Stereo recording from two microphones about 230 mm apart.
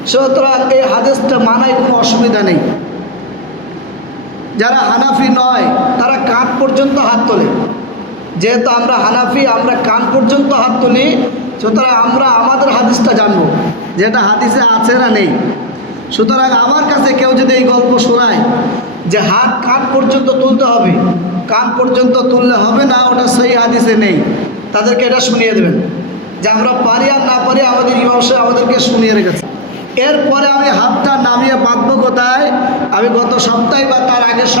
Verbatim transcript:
সুতরাং এই হাদিসটা মানায় কোনো অসুবিধা নেই। যারা হানাফি নয় তারা কাঁধ পর্যন্ত হাত তোলে, যেহেতু আমরা হানাফি আমরা কান পর্যন্ত হাত তুলি, সুতরাং আমরা আমাদের হাদিসটা জানবো যেটা হাদিসে আছে না নেই। সুতরাং আমার কাছে কেউ যদি এই গল্প শোনায় যে হাত কান পর্যন্ত তুলতে হবে, কান পর্যন্ত তুললে হবে না, ওটা সেই হাদিসে নেই, তাদেরকে এটা শুনিয়ে দেবেন যে আমরা পারি আর না পারি আমাদের ইমাম সাহেব আমাদেরকে শুনিয়ে রেখেছে। এরপরে আমি হাতটা নামিয়ে বাঁধবো কোথায়? আমি গত সপ্তাহে বা তার আগের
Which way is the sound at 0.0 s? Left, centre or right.
Right.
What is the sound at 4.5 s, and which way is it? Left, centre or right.
A man's voice, right.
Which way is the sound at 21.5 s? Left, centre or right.
Right.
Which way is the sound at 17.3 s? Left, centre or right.
Right.